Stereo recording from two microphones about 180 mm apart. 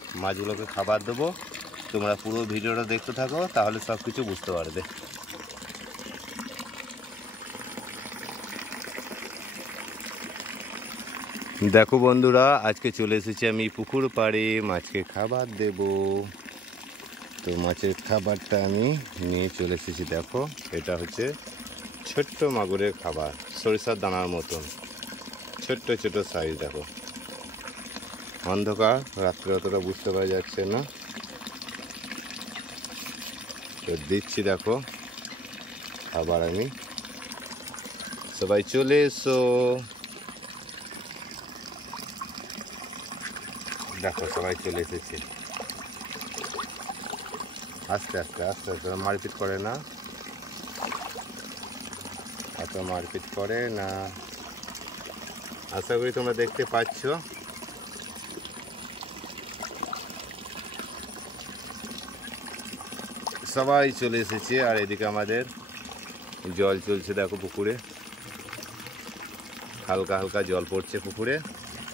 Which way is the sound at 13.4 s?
Centre (ahead or behind).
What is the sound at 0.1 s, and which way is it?
Speech, 15° left (ahead or behind).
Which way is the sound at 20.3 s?
Centre (ahead or behind).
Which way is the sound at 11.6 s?
15° left (ahead or behind).